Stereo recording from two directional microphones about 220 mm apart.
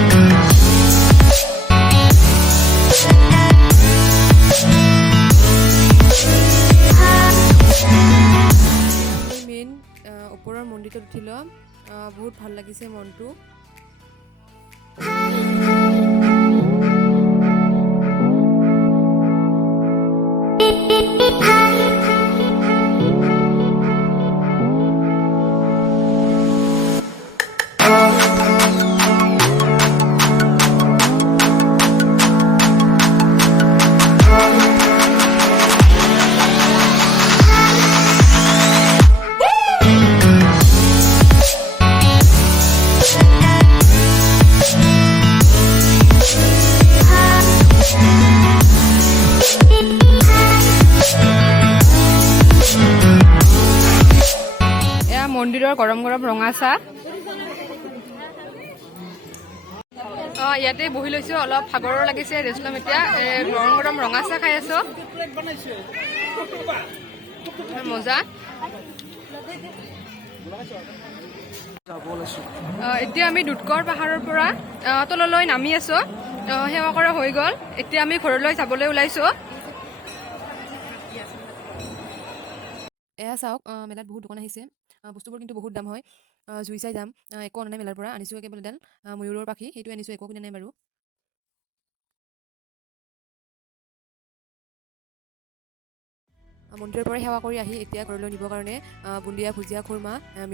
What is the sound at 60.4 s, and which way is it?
Speech, centre (ahead or behind).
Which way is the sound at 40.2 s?
Centre (ahead or behind).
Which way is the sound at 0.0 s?
Centre (ahead or behind).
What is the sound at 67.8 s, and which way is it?
Speech, centre (ahead or behind).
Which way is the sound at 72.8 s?
5° left (ahead or behind).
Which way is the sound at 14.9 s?
Centre (ahead or behind).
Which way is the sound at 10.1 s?
35° right (ahead or behind).